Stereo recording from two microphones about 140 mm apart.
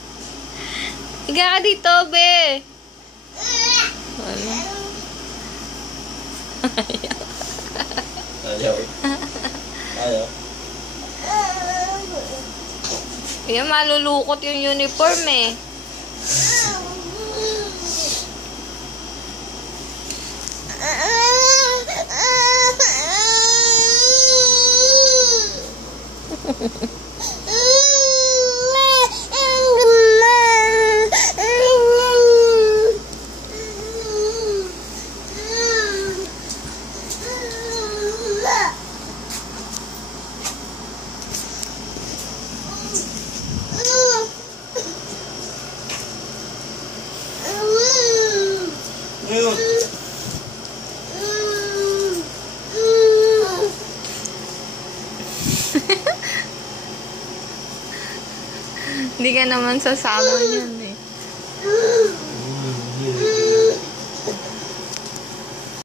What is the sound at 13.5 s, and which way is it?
Speech, 10° left (ahead or behind).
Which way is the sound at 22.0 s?
25° right (ahead or behind).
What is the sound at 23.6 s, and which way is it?
Baby cry, 60° right (ahead or behind).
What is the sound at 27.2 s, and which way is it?
Baby cry, 40° right (ahead or behind).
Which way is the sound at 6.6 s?
Centre (ahead or behind).